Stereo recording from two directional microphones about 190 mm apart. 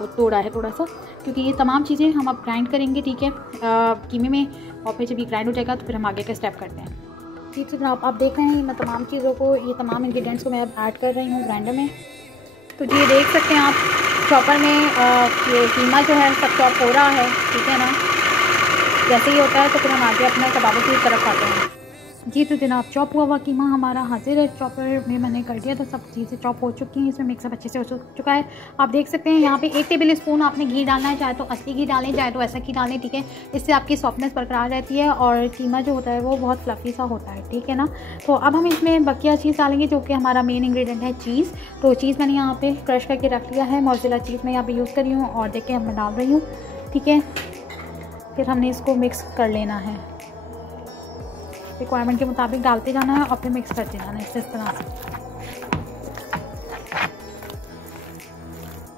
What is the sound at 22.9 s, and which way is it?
A woman's voice, 10° left (ahead or behind).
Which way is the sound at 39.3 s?
10° left (ahead or behind).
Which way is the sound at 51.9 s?
10° left (ahead or behind).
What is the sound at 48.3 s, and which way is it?
A woman's voice, 10° left (ahead or behind).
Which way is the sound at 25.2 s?
15° left (ahead or behind).